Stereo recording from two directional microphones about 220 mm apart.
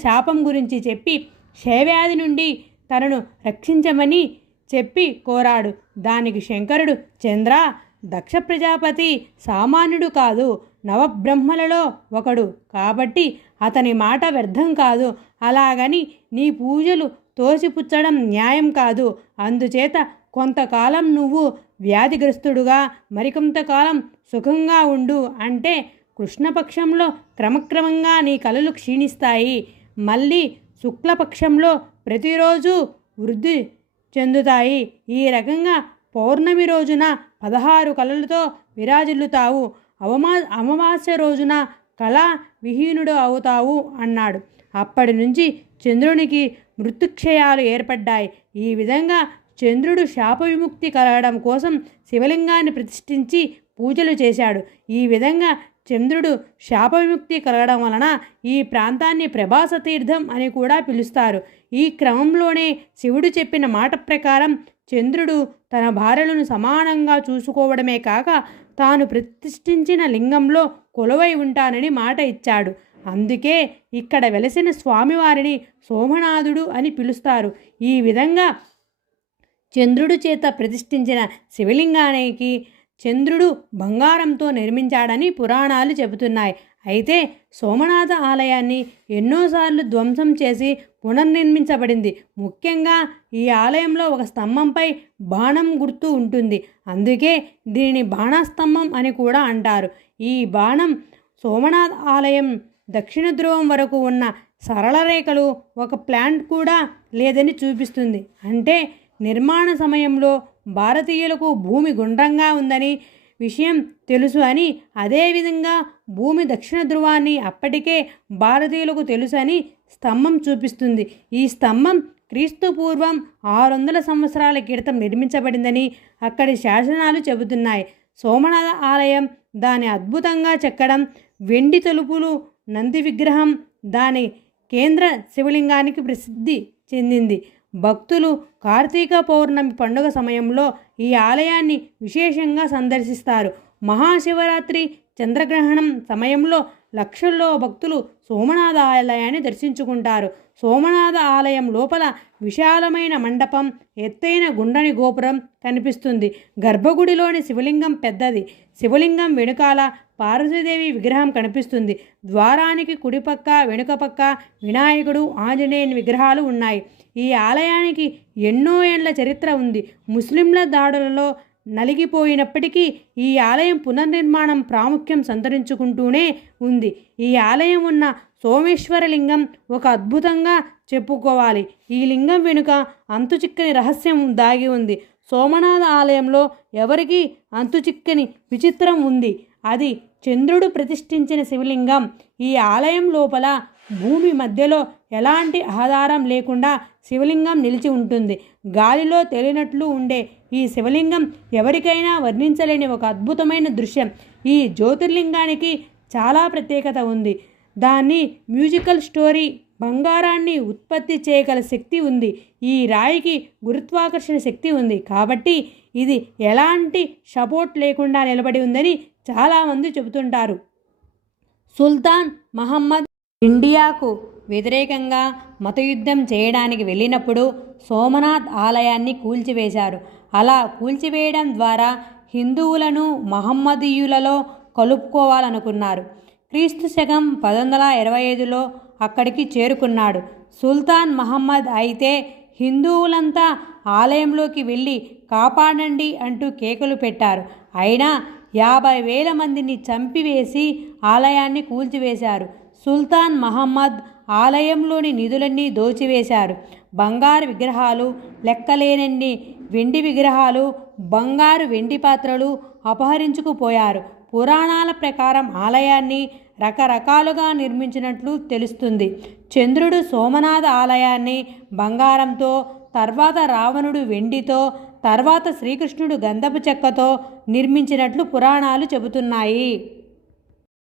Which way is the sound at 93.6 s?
40° right (ahead or behind).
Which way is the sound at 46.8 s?
40° right (ahead or behind).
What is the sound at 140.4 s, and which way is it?
Speech, 45° right (ahead or behind).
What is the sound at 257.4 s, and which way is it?
A woman's voice, 35° right (ahead or behind).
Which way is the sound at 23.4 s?
35° right (ahead or behind).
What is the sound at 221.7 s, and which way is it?
A woman's voice, 30° right (ahead or behind).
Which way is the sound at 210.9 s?
30° right (ahead or behind).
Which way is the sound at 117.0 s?
35° right (ahead or behind).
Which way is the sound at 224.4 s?
35° right (ahead or behind).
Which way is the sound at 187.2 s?
45° right (ahead or behind).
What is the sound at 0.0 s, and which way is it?
A woman's voice, 30° right (ahead or behind).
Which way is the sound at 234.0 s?
25° right (ahead or behind).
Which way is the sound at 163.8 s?
40° right (ahead or behind).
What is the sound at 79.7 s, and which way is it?
Speech, 40° right (ahead or behind).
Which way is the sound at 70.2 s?
40° right (ahead or behind).